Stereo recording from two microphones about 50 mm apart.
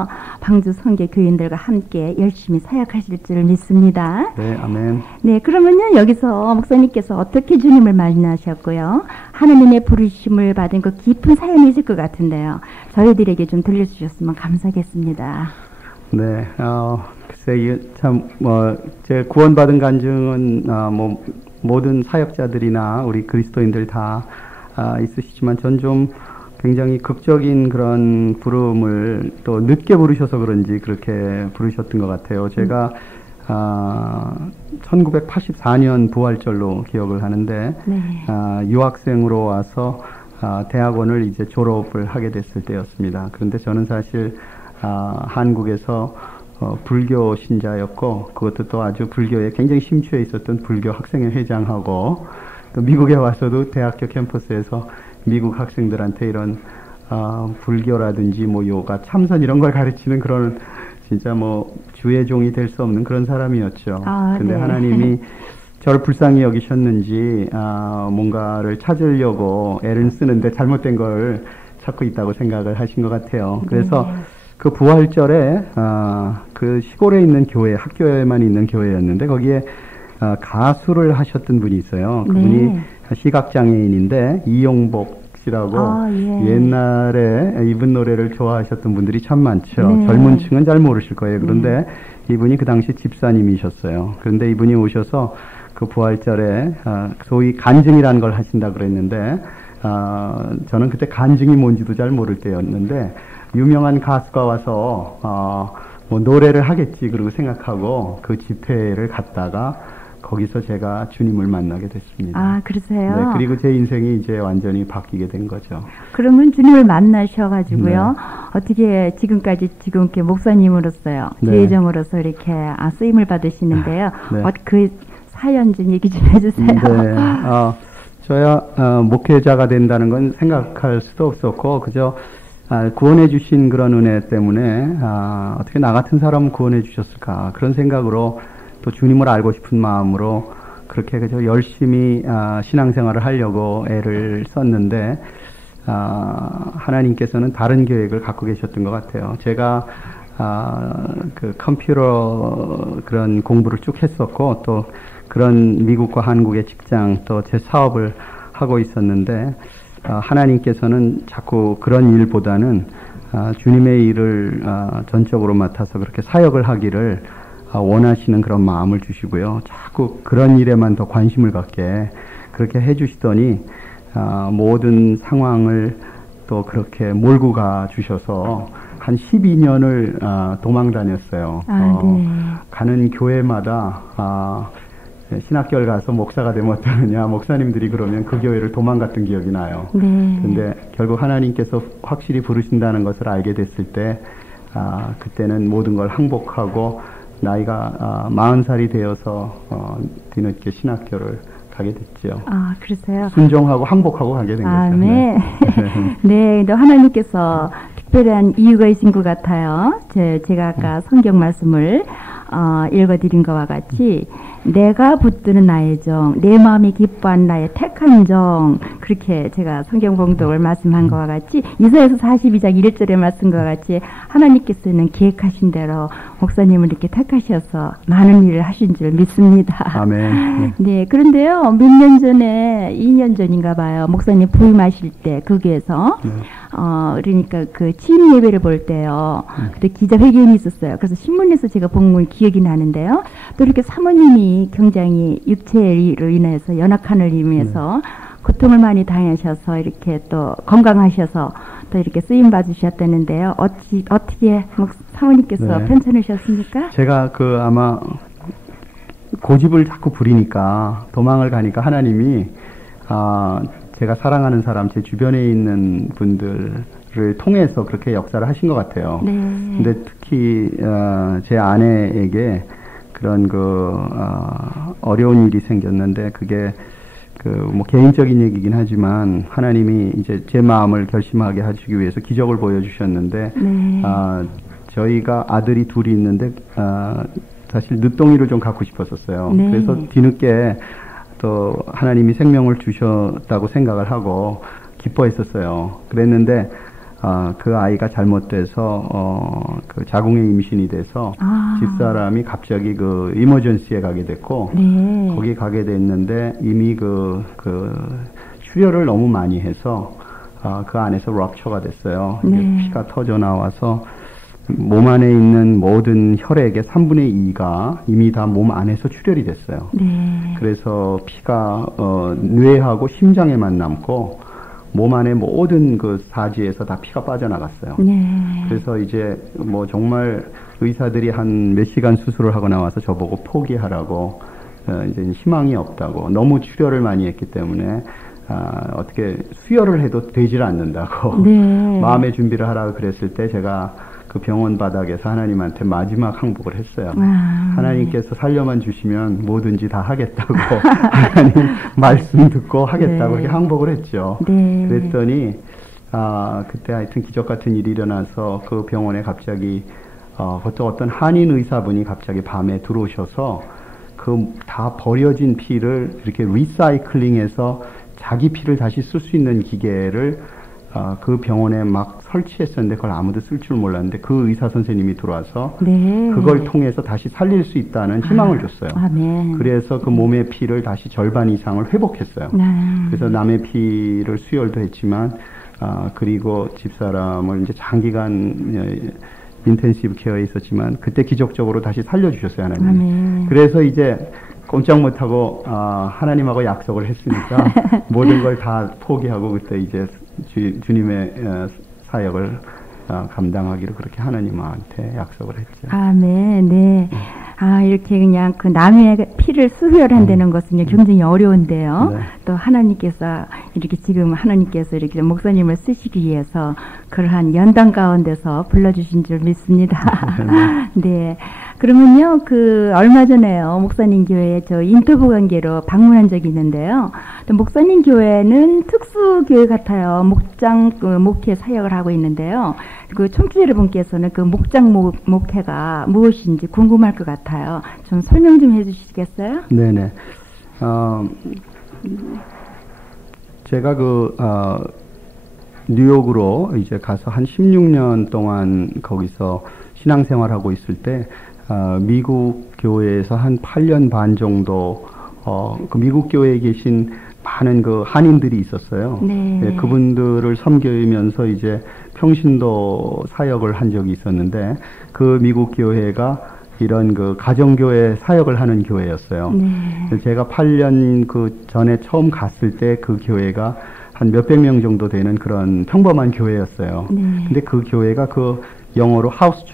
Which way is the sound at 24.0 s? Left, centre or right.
Left.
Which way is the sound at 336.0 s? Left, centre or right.
Left.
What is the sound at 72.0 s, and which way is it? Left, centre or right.
Speech, left.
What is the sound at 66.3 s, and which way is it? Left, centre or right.
Speech, left.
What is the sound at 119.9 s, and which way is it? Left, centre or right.
A man's voice, left.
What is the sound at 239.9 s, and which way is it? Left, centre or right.
Speech, left.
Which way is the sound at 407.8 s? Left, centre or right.
Left.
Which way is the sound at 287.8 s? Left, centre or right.
Left.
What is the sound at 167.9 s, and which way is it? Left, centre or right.
Speech, left.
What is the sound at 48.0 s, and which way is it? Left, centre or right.
Speech, left.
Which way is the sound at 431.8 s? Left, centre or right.
Left.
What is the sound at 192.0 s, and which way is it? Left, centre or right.
Speech, left.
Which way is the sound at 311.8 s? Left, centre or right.
Left.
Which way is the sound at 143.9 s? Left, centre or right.
Left.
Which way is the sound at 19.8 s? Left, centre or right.
Left.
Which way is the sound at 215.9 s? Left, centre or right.
Left.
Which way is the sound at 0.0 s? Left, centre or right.
Left.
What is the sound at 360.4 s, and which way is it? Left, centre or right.
Speech, left.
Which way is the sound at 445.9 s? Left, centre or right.
Left.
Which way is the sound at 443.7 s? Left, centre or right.
Left.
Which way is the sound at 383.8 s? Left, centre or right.
Left.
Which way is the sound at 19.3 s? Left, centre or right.
Left.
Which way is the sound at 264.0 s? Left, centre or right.
Left.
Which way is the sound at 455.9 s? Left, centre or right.
Left.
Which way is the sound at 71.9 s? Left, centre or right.
Left.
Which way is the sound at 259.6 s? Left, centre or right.
Left.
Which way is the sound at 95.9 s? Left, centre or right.
Left.